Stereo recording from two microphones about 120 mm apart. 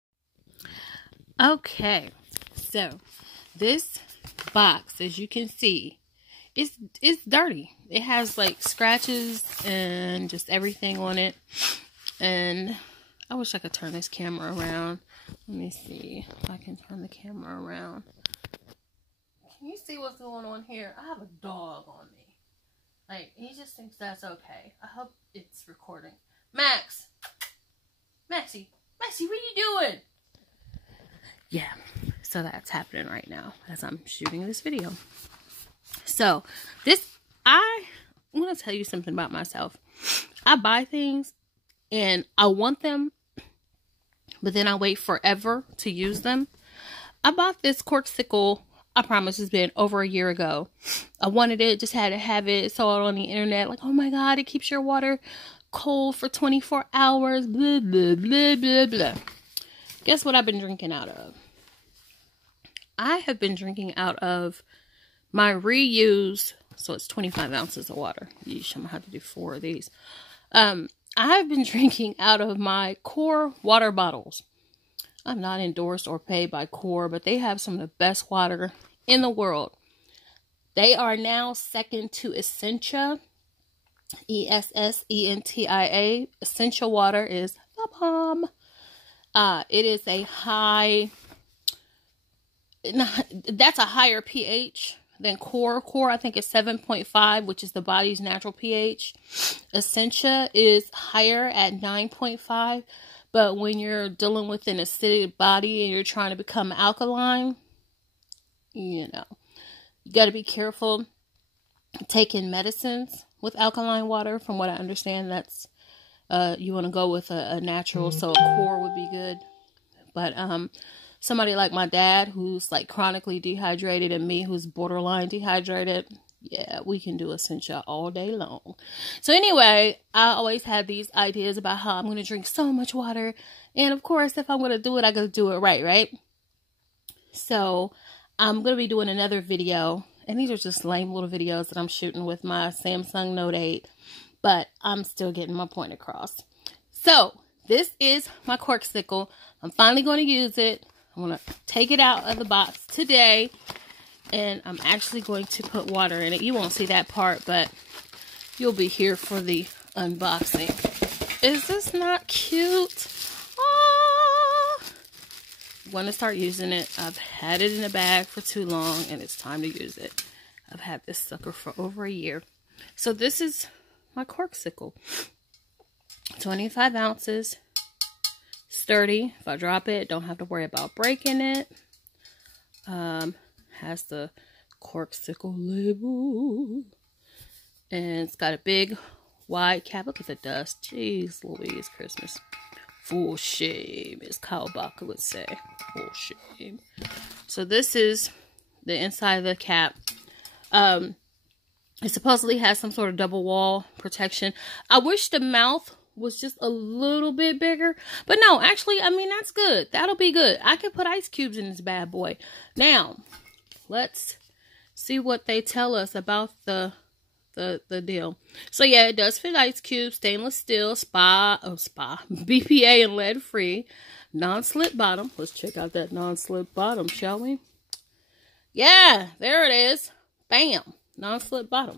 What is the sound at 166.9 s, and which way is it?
A woman's voice, 20° left (ahead or behind).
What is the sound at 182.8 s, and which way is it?
A woman's voice, 15° left (ahead or behind).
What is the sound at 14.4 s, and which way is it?
Speech, 25° left (ahead or behind).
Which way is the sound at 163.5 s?
10° left (ahead or behind).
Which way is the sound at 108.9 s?
30° left (ahead or behind).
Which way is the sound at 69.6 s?
5° left (ahead or behind).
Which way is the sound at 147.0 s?
10° left (ahead or behind).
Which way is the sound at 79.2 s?
Centre (ahead or behind).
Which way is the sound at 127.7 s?
35° left (ahead or behind).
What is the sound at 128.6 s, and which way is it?
A woman's voice, 10° left (ahead or behind).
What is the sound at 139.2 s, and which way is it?
A woman's voice, 25° left (ahead or behind).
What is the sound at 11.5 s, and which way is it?
Sniff, 5° right (ahead or behind).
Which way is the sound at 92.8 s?
15° left (ahead or behind).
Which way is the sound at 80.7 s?
15° left (ahead or behind).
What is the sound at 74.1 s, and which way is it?
Speech, 15° left (ahead or behind).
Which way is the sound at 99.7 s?
20° left (ahead or behind).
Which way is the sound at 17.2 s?
10° right (ahead or behind).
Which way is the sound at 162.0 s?
10° left (ahead or behind).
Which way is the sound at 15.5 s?
25° left (ahead or behind).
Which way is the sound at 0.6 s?
35° left (ahead or behind).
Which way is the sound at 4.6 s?
25° left (ahead or behind).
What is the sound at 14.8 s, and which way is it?
Speech, 10° left (ahead or behind).